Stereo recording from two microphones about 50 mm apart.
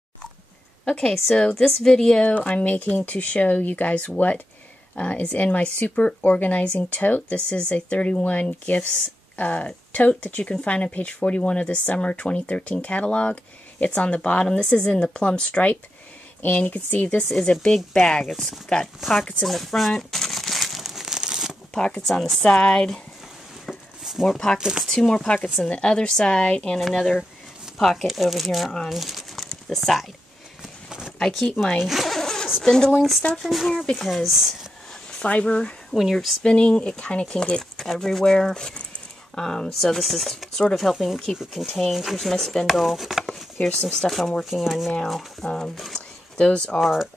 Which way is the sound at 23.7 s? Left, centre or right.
Centre.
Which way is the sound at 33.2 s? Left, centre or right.
Left.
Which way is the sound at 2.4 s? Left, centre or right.
Left.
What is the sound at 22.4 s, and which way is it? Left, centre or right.
Speech, centre.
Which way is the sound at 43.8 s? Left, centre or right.
Centre.